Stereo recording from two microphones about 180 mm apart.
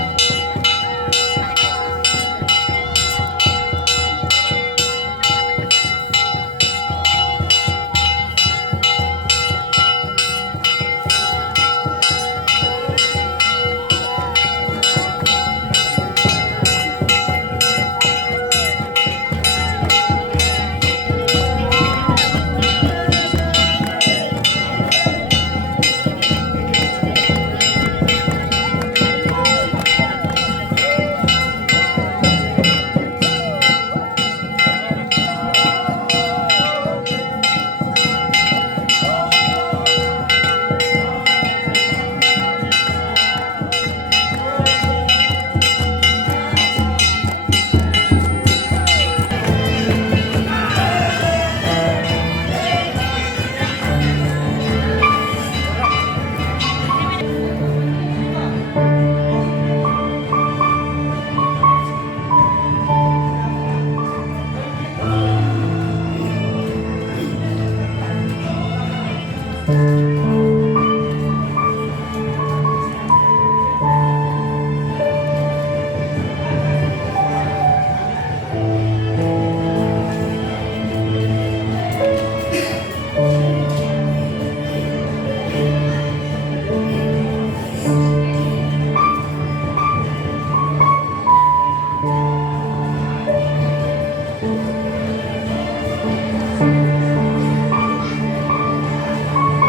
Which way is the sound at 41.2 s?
50° left (ahead or behind).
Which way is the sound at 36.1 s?
45° left (ahead or behind).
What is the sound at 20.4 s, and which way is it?
Music, 15° left (ahead or behind).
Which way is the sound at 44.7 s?
45° left (ahead or behind).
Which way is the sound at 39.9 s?
50° left (ahead or behind).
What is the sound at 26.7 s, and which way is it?
Train, 45° left (ahead or behind).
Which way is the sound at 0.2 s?
35° left (ahead or behind).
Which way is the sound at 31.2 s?
50° left (ahead or behind).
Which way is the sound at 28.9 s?
50° left (ahead or behind).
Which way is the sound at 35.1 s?
50° left (ahead or behind).